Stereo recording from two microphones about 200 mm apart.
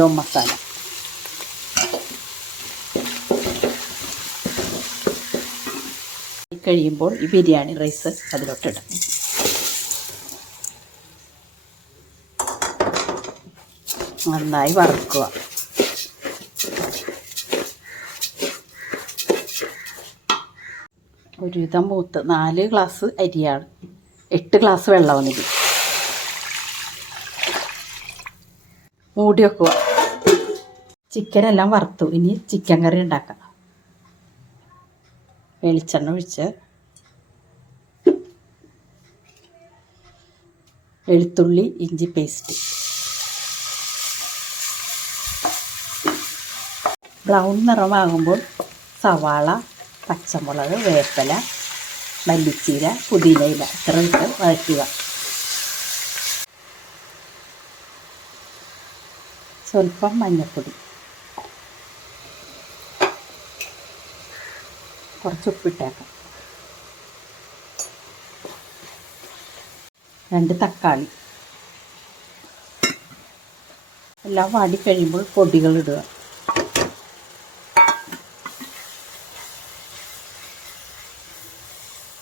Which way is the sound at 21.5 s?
15° right (ahead or behind).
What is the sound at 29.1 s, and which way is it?
Speech, 10° right (ahead or behind).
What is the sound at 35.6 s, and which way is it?
Speech, 20° right (ahead or behind).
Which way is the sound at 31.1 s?
15° right (ahead or behind).